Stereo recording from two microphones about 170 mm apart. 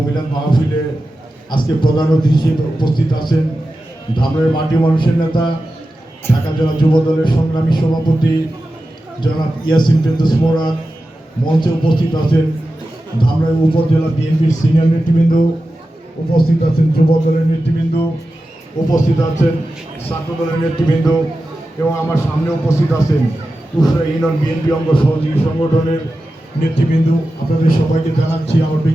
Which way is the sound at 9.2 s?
25° left (ahead or behind).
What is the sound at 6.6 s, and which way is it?
A man's voice, 25° left (ahead or behind).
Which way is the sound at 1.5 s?
25° left (ahead or behind).